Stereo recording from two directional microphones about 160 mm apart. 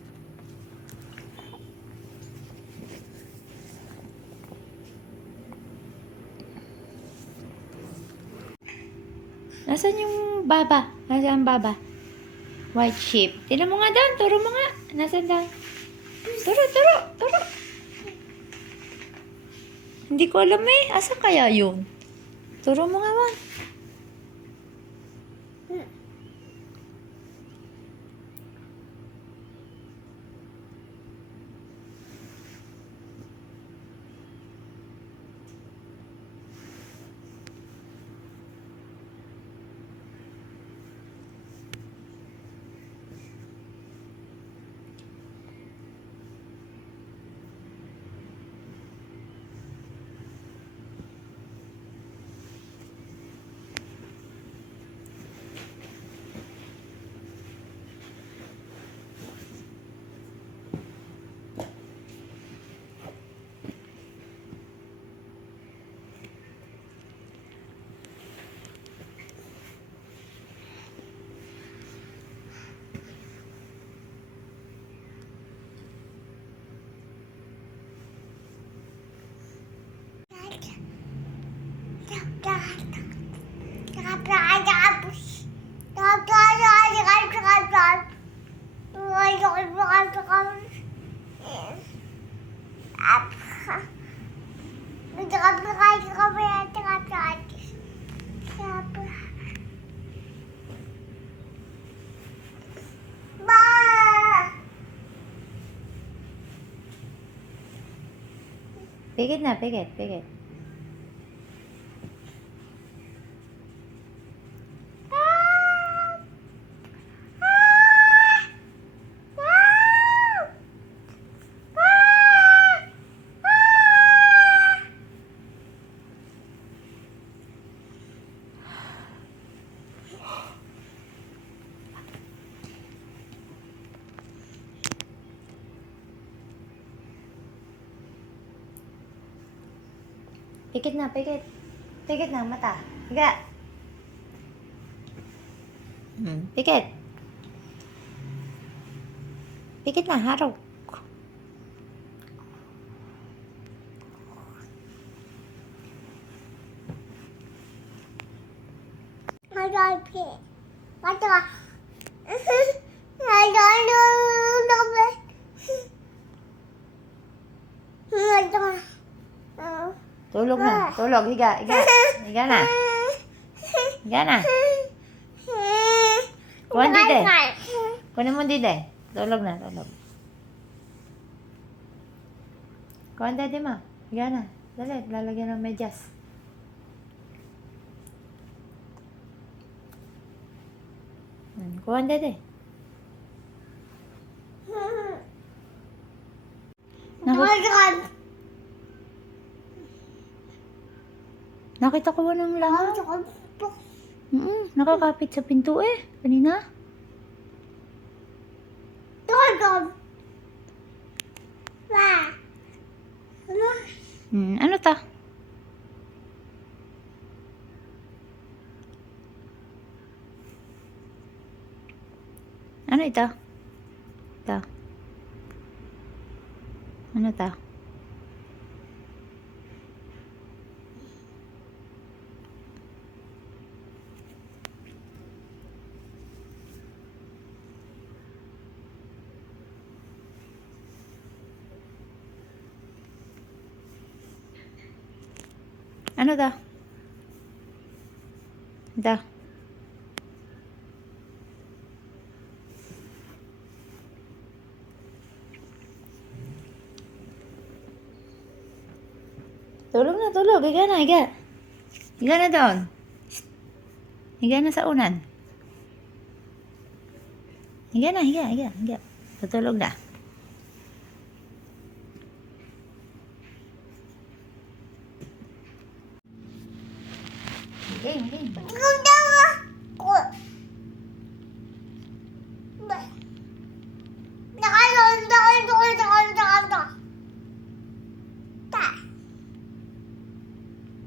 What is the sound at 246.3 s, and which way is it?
A woman's voice, 25° left (ahead or behind).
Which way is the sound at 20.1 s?
25° right (ahead or behind).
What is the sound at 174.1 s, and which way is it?
Speech, 5° right (ahead or behind).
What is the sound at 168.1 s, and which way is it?
A child's voice, 10° left (ahead or behind).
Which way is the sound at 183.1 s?
10° right (ahead or behind).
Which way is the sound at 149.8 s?
20° right (ahead or behind).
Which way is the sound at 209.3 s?
40° left (ahead or behind).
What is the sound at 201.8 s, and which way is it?
A woman's voice, 20° left (ahead or behind).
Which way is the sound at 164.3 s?
10° left (ahead or behind).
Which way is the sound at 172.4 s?
10° right (ahead or behind).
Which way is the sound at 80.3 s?
Centre (ahead or behind).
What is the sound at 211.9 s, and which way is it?
Babbling, 35° left (ahead or behind).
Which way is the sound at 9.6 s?
25° right (ahead or behind).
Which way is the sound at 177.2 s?
5° left (ahead or behind).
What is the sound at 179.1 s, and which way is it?
Speech, 5° right (ahead or behind).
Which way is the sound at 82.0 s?
5° right (ahead or behind).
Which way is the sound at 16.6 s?
40° right (ahead or behind).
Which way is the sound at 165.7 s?
10° left (ahead or behind).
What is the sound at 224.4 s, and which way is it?
Speech, centre (ahead or behind).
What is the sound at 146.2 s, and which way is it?
A woman's voice, 20° right (ahead or behind).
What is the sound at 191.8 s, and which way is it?
Speech, 10° right (ahead or behind).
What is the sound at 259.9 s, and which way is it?
A woman's voice, 15° right (ahead or behind).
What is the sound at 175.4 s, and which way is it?
Baby cry, 10° left (ahead or behind).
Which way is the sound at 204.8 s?
25° left (ahead or behind).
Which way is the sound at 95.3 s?
Centre (ahead or behind).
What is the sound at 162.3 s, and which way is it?
A child's voice, 10° left (ahead or behind).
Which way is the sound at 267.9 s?
35° left (ahead or behind).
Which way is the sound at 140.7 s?
25° right (ahead or behind).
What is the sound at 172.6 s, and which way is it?
Baby cry, 10° left (ahead or behind).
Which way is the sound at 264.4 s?
20° left (ahead or behind).